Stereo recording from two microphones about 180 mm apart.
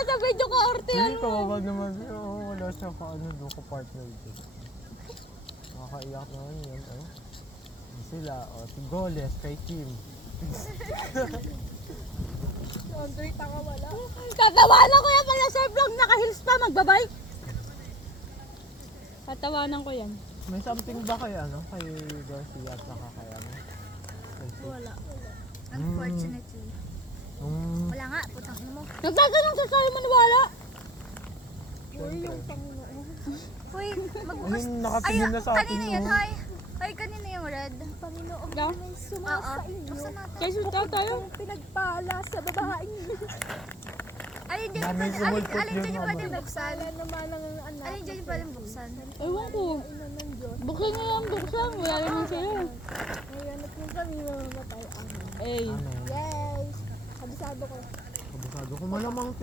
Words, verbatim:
Sa video ko, Orte. Hindi, kawawa naman. Oo, wala siya ka, ano, doon ko partner dito. Nakakaiyak naman yun, oh. Sila, oh, si Goles, kay Kim. Andre, tanga wala. Tatawanan ko yan pala sa vlog, naka-heels pa, magbabike. Tatawanan ko yan. May something ba kay ano, kay Garcia at nakakaya mo? Wala. Unfortunately. Mm. Wala nga, putang ino mo. Nagtatanong sa sayo maniwala. Uy, yung Panginoon. Uy, mag-bust. Ay, kanina yan, hi. Ay, kanina yung red. Panginoon namin sumasa inyo. Kaya sunta tayo. Pinagpala sa babaeng. Alin dyan yung pwede buksan? Alin dyan yung pwede buksan? Ewan ko. Buksan nyo lang, buksan. Wala naman sa'yo. Ngayon kung kami mamatay. Ay. Yes. Kabisado ko. Kabisado ko malamang.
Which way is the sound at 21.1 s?
5° left (ahead or behind).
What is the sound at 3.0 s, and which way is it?
Speech, 25° left (ahead or behind).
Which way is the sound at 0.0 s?
20° left (ahead or behind).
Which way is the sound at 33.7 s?
5° right (ahead or behind).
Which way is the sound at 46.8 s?
15° left (ahead or behind).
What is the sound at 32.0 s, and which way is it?
Speech, 20° left (ahead or behind).